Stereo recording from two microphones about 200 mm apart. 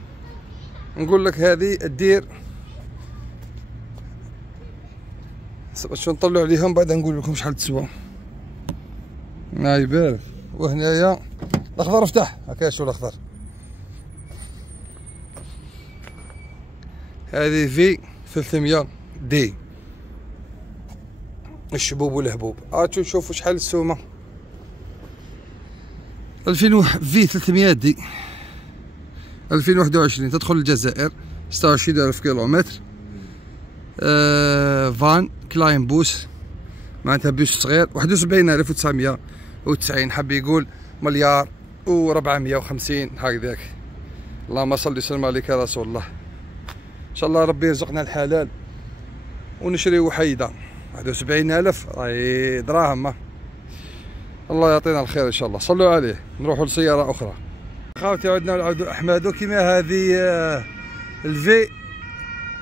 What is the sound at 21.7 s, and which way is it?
Speech, centre (ahead or behind).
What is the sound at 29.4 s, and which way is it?
Speech, 15° right (ahead or behind).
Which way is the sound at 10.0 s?
30° right (ahead or behind).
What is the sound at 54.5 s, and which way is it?
Speech, 5° right (ahead or behind).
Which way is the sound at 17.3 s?
Centre (ahead or behind).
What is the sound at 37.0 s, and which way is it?
Speech, 15° right (ahead or behind).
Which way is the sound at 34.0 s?
30° right (ahead or behind).